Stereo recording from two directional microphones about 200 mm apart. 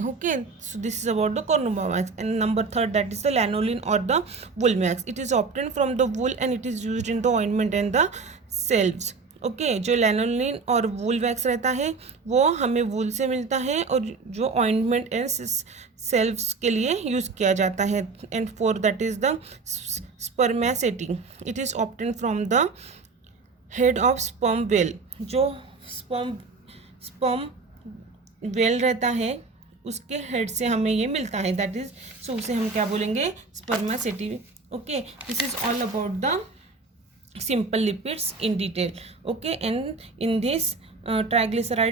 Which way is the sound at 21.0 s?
35° right (ahead or behind).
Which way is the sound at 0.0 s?
40° right (ahead or behind).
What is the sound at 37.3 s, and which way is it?
A woman's voice, 35° right (ahead or behind).